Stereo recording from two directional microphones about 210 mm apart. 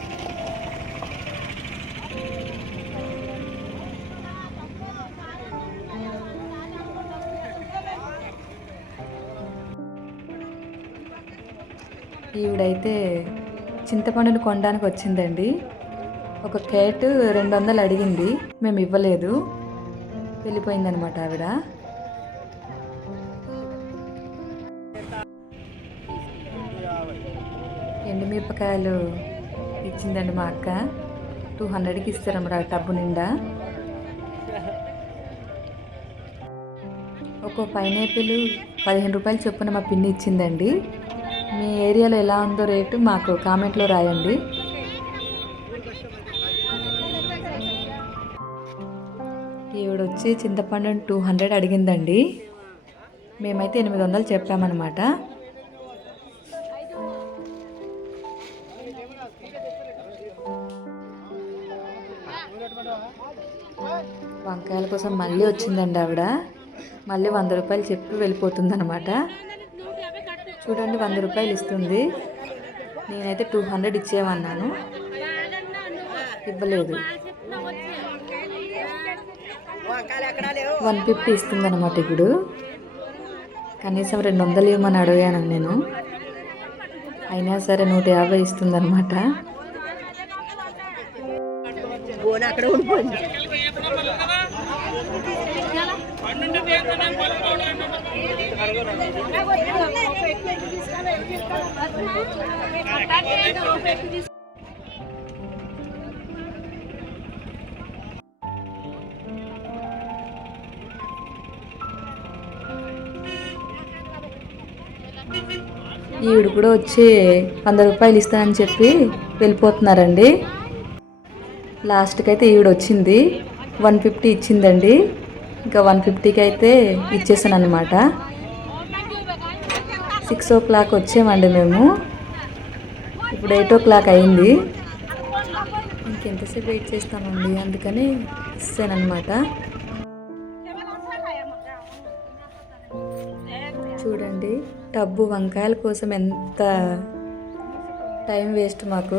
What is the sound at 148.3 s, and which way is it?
Speech, 15° left (ahead or behind).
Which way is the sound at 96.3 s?
55° left (ahead or behind).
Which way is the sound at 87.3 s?
10° left (ahead or behind).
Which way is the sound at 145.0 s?
15° left (ahead or behind).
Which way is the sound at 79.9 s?
65° left (ahead or behind).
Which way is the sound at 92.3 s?
50° right (ahead or behind).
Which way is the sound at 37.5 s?
10° left (ahead or behind).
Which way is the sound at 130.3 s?
15° left (ahead or behind).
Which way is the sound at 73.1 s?
10° left (ahead or behind).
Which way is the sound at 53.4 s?
15° left (ahead or behind).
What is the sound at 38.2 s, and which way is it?
Speech, 30° left (ahead or behind).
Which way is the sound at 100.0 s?
50° left (ahead or behind).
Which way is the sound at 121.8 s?
15° left (ahead or behind).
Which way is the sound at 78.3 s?
45° left (ahead or behind).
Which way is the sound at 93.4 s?
55° left (ahead or behind).